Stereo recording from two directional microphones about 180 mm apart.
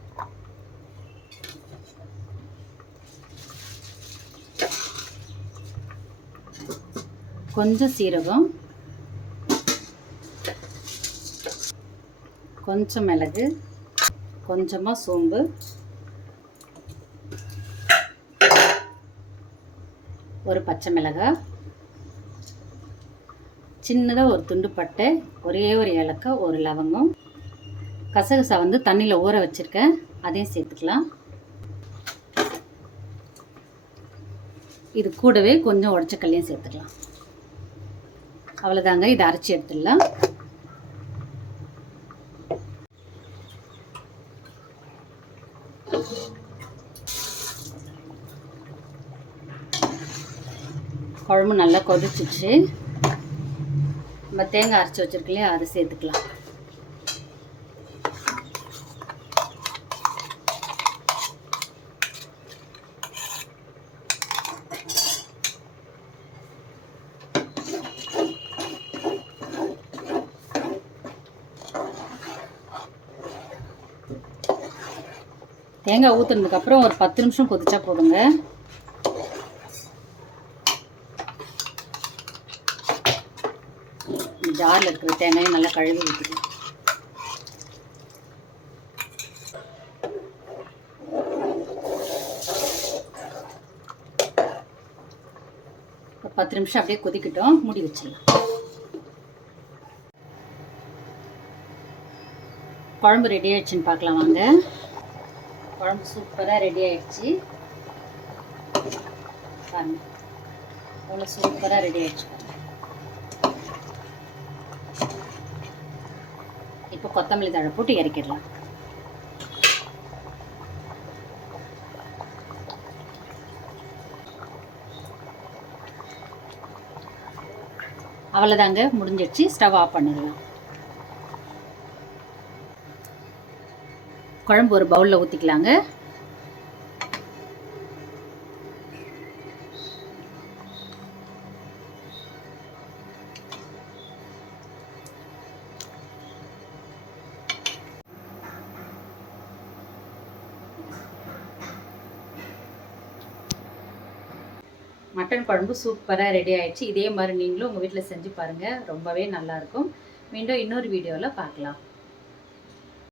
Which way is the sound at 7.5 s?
40° right (ahead or behind).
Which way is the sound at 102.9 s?
40° right (ahead or behind).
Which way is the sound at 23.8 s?
40° right (ahead or behind).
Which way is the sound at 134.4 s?
60° right (ahead or behind).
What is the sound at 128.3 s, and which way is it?
A woman's voice, 40° right (ahead or behind).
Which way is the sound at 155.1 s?
Centre (ahead or behind).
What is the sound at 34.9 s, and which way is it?
Speech, 55° right (ahead or behind).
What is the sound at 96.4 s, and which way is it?
Speech, 45° right (ahead or behind).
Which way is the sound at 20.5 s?
45° right (ahead or behind).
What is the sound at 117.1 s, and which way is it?
A woman's voice, 40° right (ahead or behind).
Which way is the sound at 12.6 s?
45° right (ahead or behind).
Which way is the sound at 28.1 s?
45° right (ahead or behind).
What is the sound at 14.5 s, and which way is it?
Speech, 40° right (ahead or behind).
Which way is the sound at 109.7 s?
30° right (ahead or behind).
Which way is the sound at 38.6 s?
50° right (ahead or behind).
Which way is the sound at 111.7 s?
35° right (ahead or behind).